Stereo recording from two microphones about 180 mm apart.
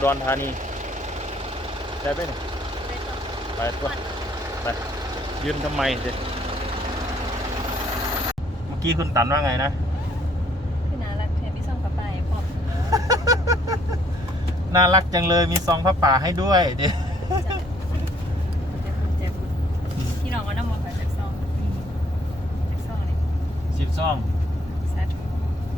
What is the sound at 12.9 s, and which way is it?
Vehicle, 20° right (ahead or behind).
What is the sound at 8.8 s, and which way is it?
A man's voice, 20° right (ahead or behind).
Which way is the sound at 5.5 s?
Centre (ahead or behind).